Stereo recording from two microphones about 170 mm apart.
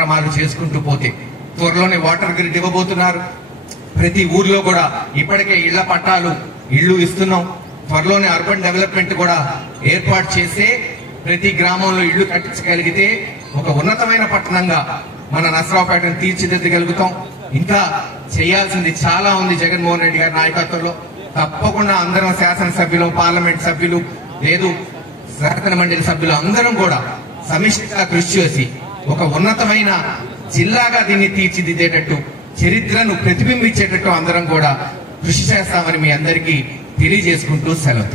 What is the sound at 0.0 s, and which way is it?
A man's voice, 50° left (ahead or behind).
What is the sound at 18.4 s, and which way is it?
A man's voice, 45° left (ahead or behind).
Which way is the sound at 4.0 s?
45° left (ahead or behind).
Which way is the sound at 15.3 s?
45° left (ahead or behind).